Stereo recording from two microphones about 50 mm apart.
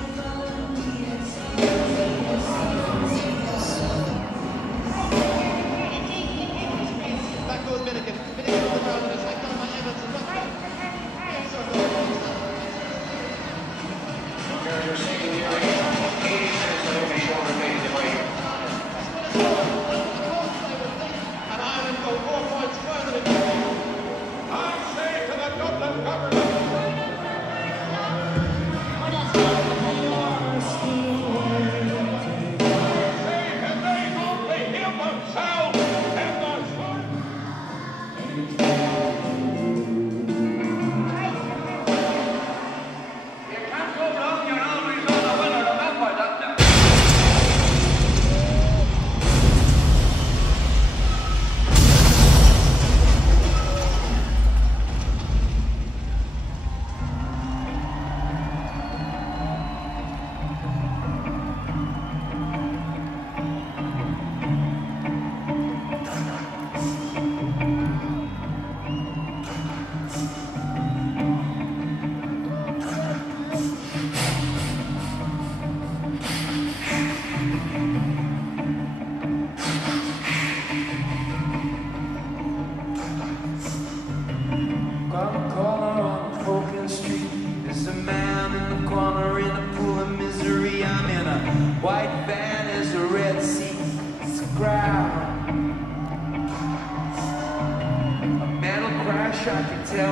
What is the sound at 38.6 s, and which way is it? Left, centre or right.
Music, centre.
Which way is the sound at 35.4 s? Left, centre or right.
Centre.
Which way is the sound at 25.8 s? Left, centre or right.
Centre.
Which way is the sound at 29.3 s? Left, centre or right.
Centre.